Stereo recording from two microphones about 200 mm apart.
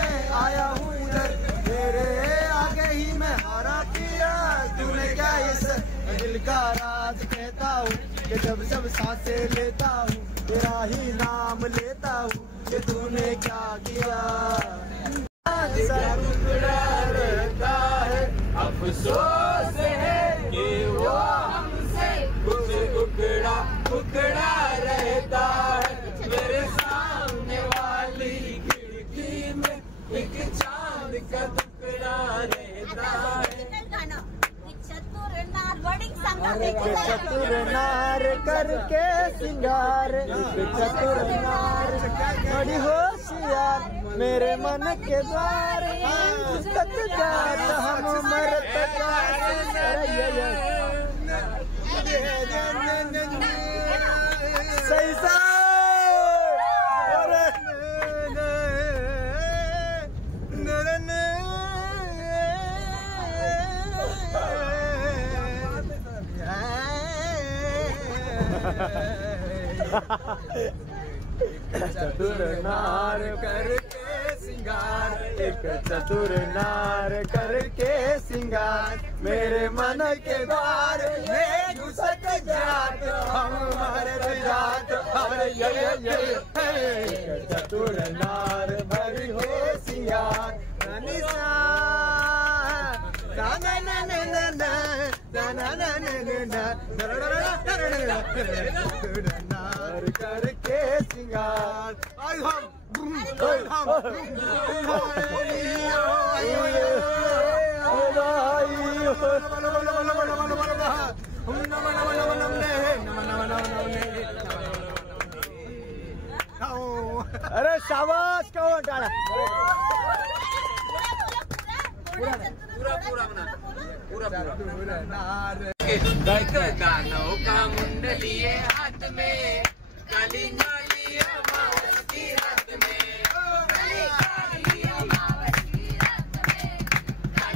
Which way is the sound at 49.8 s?
35° left (ahead or behind).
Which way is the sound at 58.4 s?
Centre (ahead or behind).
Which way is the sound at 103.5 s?
5° right (ahead or behind).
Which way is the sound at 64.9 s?
Centre (ahead or behind).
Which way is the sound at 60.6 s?
Centre (ahead or behind).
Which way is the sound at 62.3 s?
5° left (ahead or behind).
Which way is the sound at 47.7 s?
Centre (ahead or behind).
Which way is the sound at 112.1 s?
10° right (ahead or behind).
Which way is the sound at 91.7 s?
10° right (ahead or behind).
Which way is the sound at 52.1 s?
40° right (ahead or behind).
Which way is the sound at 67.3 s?
Centre (ahead or behind).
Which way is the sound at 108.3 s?
5° left (ahead or behind).